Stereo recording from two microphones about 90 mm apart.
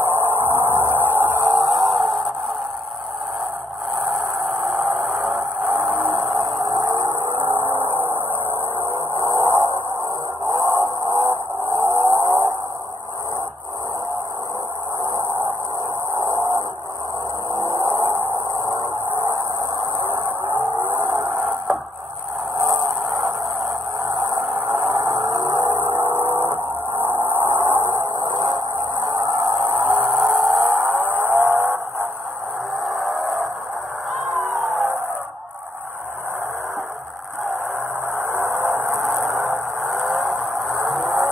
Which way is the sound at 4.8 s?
15° right (ahead or behind).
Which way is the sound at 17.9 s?
30° right (ahead or behind).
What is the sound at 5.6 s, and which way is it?
Music, 15° right (ahead or behind).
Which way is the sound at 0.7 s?
25° right (ahead or behind).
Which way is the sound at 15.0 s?
35° right (ahead or behind).